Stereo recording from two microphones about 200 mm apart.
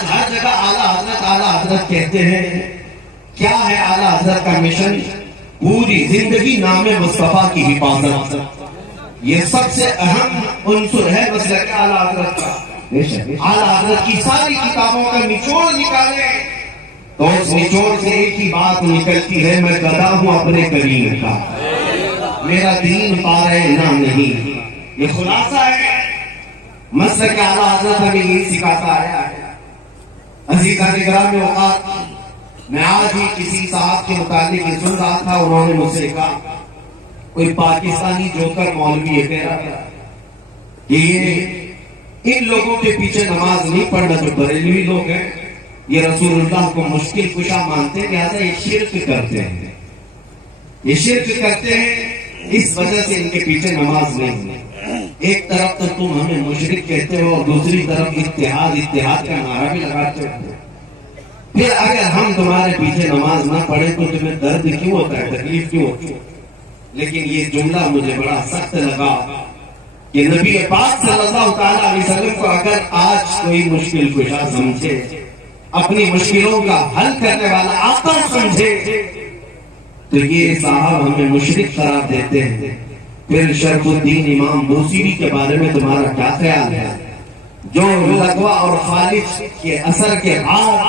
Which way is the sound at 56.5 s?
55° right (ahead or behind).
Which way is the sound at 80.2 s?
50° right (ahead or behind).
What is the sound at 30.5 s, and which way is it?
A man's voice, 55° right (ahead or behind).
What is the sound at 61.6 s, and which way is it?
A man's voice, 50° right (ahead or behind).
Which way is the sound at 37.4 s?
50° right (ahead or behind).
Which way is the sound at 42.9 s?
50° right (ahead or behind).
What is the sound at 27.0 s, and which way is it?
A man's voice, 55° right (ahead or behind).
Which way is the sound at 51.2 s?
50° right (ahead or behind).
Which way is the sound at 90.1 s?
50° right (ahead or behind).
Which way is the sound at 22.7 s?
50° right (ahead or behind).